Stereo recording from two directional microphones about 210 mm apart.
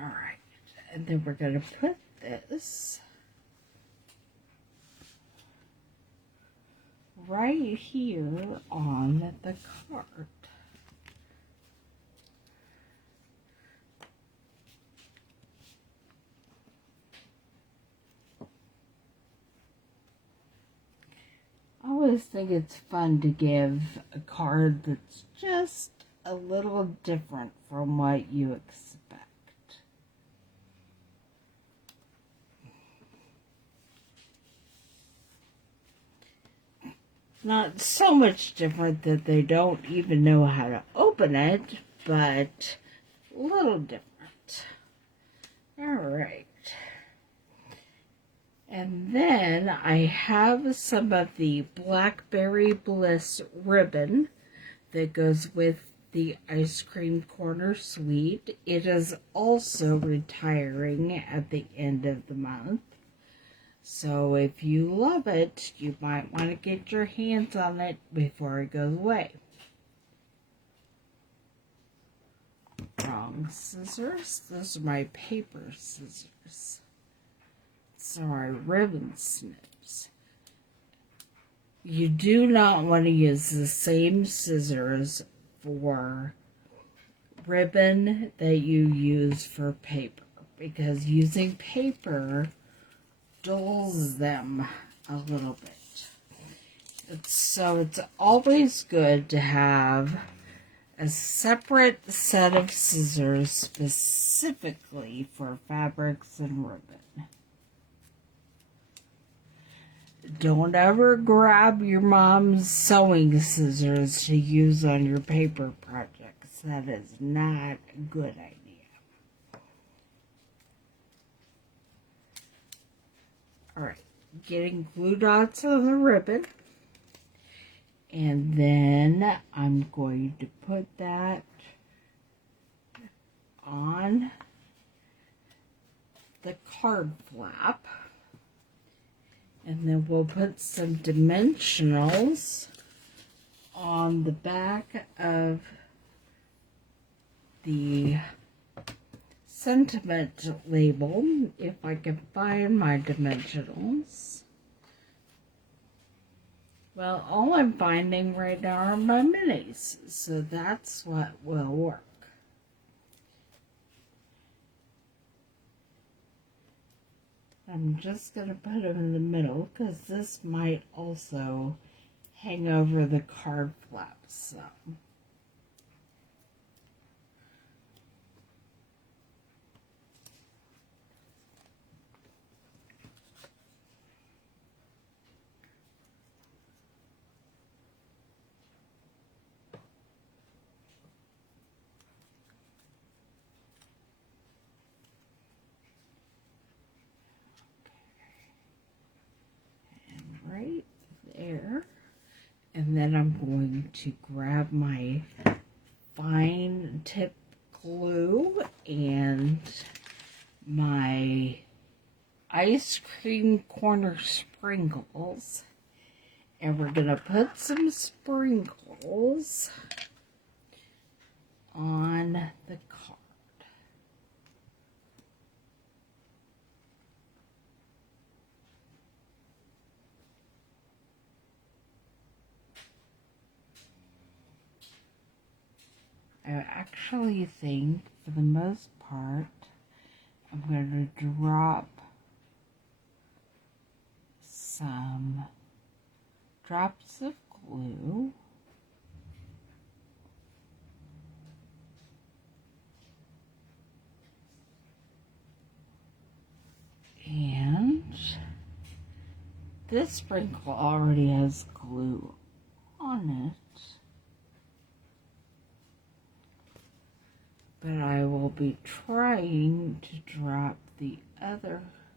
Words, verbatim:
All right, and then we're going to put this right here on the card. I always think it's fun to give a card that's just a little different from what you expect. Not so much different that they don't even know how to open it, but a little different. All right. And then I have some of the Blackberry Bliss ribbon that goes with the Ice Cream Corner Suite. It is also retiring at the end of the month. So if you love it, you might want to get your hands on it before it goes away. Wrong scissors. Those are my paper scissors. So my ribbon snips. You do not want to use the same scissors for ribbon that you use for paper, because using paper dulls them a little bit. It's, so it's always good to have a separate set of scissors specifically for fabrics and ribbon. Don't ever grab your mom's sewing scissors to use on your paper projects. That is not a good idea. Alright, getting glue dots on the ribbon. And then I'm going to put that on the card flap. And then we'll put some dimensionals on the back of the sentiment label, if I can find my dimensionals. Well, all I'm finding right now are my minis, so that's what will work. I'm just going to put them in the middle because this might also hang over the card flap some. Right there. And then I'm going to grab my fine tip glue and my Ice Cream Corner sprinkles, and we're going to put some sprinkles on the card. I actually think, for the most part, I'm going to drop some drops of glue and this sprinkle already has glue on it. But I will be trying to drop the other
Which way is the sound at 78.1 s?
45° right (ahead or behind).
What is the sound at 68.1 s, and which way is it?
Speech, 45° right (ahead or behind).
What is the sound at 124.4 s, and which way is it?
Speech, 45° right (ahead or behind).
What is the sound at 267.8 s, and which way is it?
Speech, 45° right (ahead or behind).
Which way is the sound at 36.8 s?
40° right (ahead or behind).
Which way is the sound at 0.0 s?
40° right (ahead or behind).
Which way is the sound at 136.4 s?
40° right (ahead or behind).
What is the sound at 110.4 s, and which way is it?
Speech, 45° right (ahead or behind).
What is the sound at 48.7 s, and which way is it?
Speech, 40° right (ahead or behind).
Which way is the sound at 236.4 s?
40° right (ahead or behind).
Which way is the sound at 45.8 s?
40° right (ahead or behind).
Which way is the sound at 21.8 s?
30° right (ahead or behind).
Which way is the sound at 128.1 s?
40° right (ahead or behind).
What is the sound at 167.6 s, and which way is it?
Speech, 35° right (ahead or behind).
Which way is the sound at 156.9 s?
45° right (ahead or behind).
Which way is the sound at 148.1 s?
45° right (ahead or behind).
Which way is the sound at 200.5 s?
35° right (ahead or behind).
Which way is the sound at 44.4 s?
40° right (ahead or behind).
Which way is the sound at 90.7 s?
40° right (ahead or behind).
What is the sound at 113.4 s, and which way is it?
Speech, 40° right (ahead or behind).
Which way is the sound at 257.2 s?
40° right (ahead or behind).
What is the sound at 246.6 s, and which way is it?
Speech, 30° right (ahead or behind).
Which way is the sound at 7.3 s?
35° right (ahead or behind).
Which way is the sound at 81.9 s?
45° right (ahead or behind).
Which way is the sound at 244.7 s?
30° right (ahead or behind).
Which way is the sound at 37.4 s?
35° right (ahead or behind).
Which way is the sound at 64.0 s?
45° right (ahead or behind).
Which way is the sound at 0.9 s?
40° right (ahead or behind).